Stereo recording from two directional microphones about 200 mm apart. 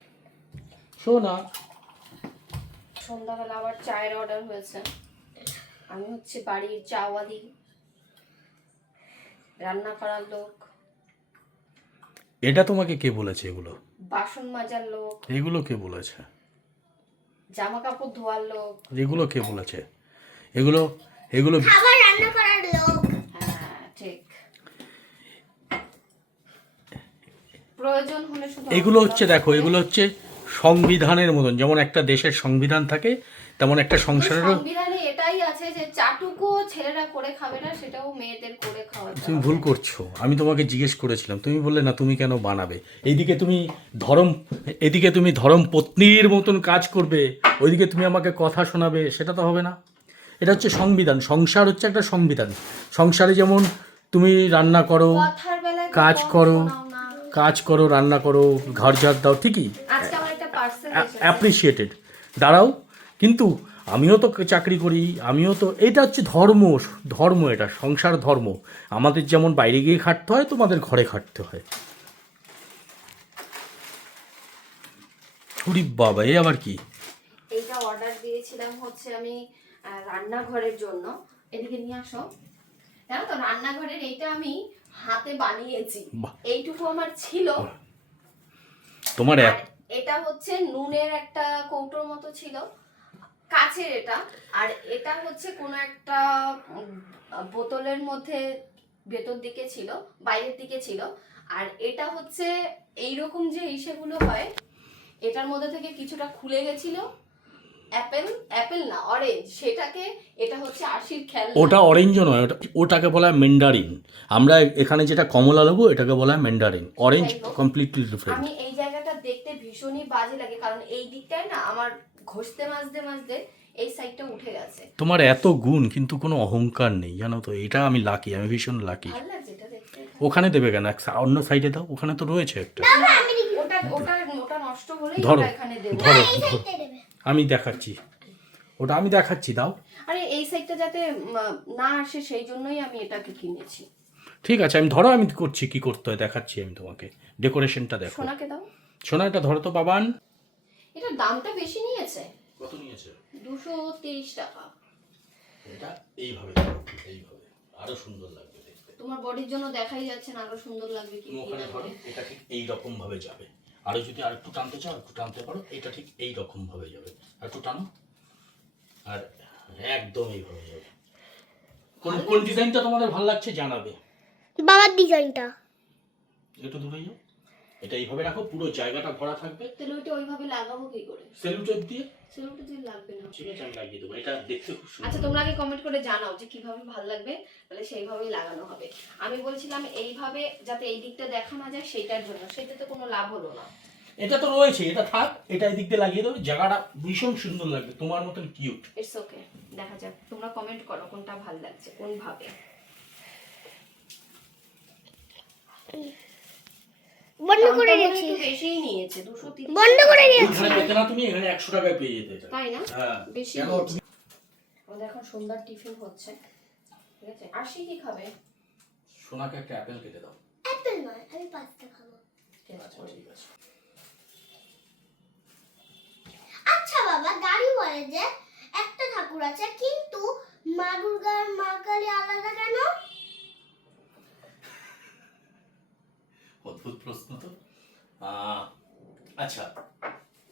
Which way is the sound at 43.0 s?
25° left (ahead or behind).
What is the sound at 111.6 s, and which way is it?
Speech, 30° right (ahead or behind).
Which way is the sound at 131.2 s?
15° right (ahead or behind).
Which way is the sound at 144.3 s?
5° right (ahead or behind).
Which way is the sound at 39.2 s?
15° left (ahead or behind).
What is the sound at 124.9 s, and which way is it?
Speech, centre (ahead or behind).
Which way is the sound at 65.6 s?
10° right (ahead or behind).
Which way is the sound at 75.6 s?
Centre (ahead or behind).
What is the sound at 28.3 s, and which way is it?
Speech, 10° left (ahead or behind).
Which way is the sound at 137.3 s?
10° right (ahead or behind).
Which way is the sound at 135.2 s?
5° right (ahead or behind).